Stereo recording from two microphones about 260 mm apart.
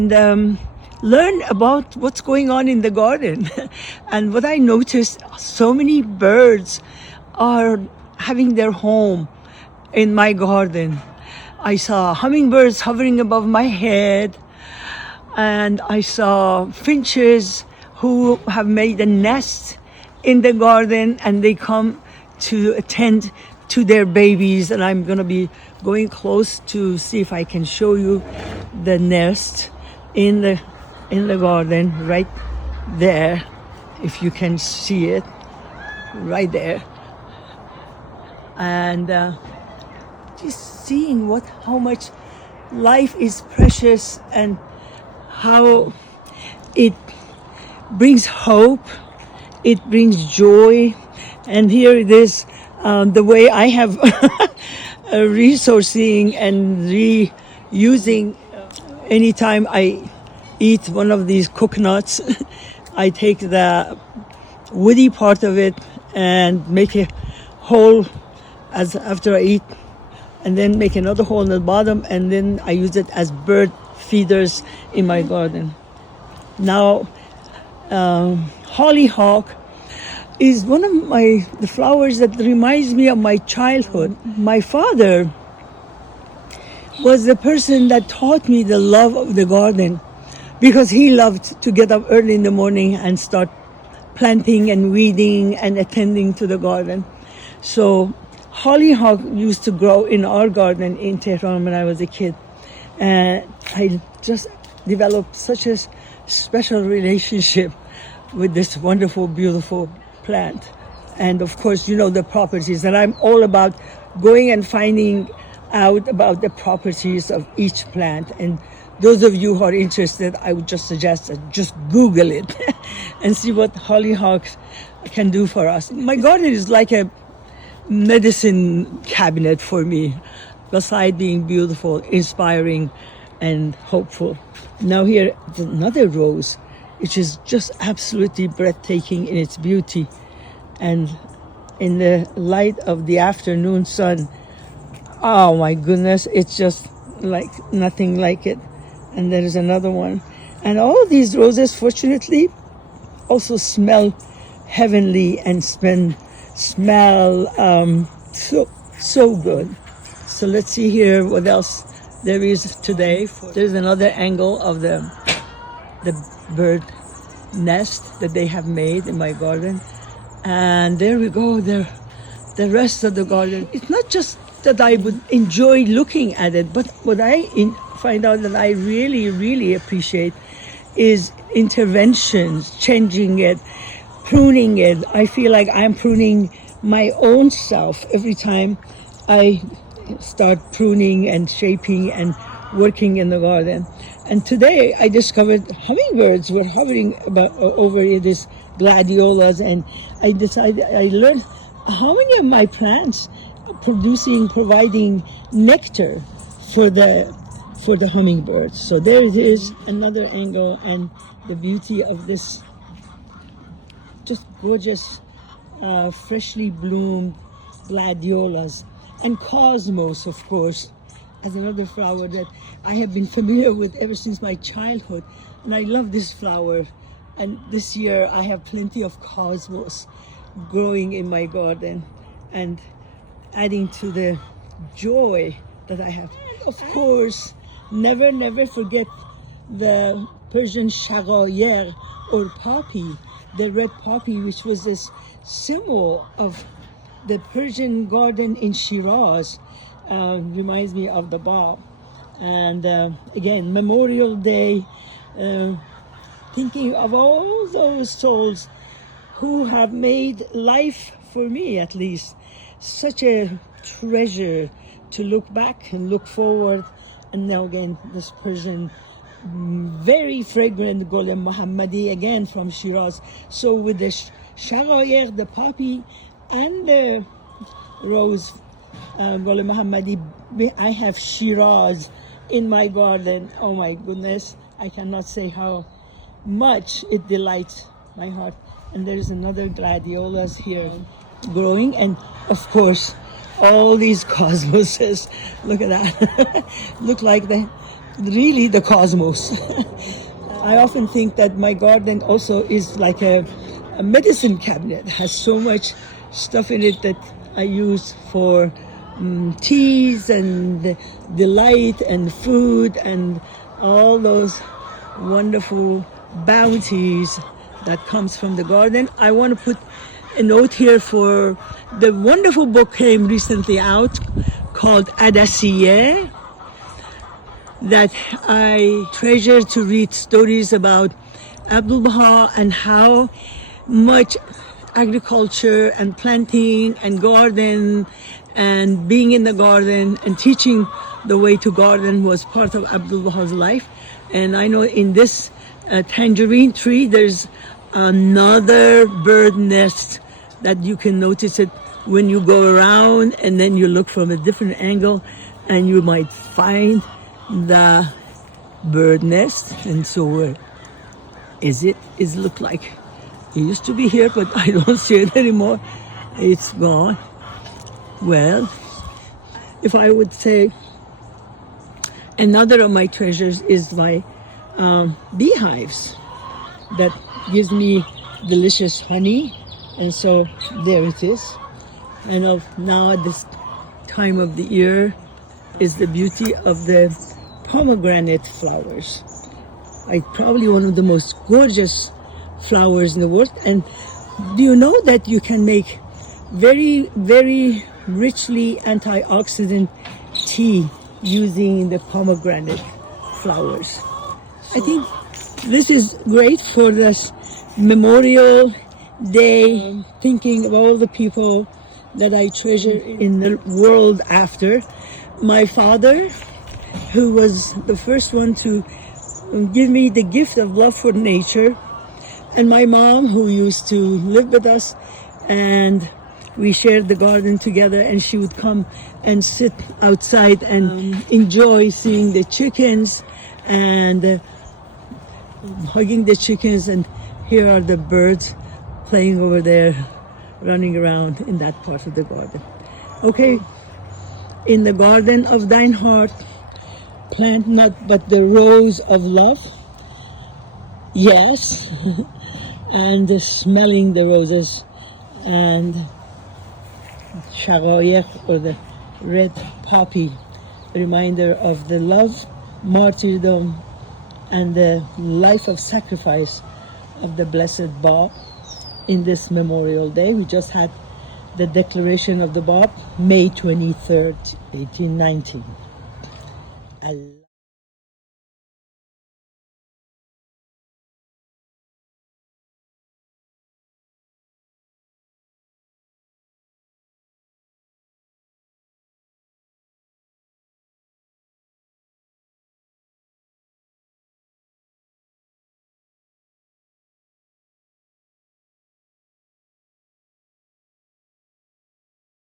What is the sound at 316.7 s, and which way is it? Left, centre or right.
Speech, centre.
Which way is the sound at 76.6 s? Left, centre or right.
Centre.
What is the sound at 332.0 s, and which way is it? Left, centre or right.
A man's voice, right.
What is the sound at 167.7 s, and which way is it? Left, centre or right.
Speech, centre.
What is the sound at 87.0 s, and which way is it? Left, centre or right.
Speech, centre.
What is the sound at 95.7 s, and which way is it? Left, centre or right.
Speech, centre.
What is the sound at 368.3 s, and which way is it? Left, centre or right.
Speech, centre.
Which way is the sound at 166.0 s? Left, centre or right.
Centre.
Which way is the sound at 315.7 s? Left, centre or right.
Right.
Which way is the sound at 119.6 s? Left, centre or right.
Centre.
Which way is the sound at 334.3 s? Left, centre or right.
Centre.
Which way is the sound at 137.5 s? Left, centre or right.
Centre.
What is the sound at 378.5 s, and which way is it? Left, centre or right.
Speech, centre.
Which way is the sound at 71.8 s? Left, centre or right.
Centre.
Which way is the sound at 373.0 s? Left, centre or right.
Centre.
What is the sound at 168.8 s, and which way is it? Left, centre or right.
Speech, right.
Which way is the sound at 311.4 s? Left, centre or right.
Right.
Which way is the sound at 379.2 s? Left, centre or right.
Centre.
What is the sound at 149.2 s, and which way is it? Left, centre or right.
Speech, centre.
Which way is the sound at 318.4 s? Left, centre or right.
Right.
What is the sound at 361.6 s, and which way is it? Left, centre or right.
Speech, centre.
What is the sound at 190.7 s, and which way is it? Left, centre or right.
Speech, centre.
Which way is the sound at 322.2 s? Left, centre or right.
Right.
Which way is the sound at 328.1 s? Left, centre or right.
Centre.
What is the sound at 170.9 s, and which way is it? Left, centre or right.
Speech, centre.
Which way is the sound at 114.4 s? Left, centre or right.
Centre.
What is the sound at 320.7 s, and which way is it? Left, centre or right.
Speech, centre.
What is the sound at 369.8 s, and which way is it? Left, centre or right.
Speech, centre.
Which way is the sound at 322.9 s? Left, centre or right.
Centre.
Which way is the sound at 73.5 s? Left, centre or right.
Centre.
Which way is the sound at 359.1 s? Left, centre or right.
Centre.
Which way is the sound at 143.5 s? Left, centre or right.
Centre.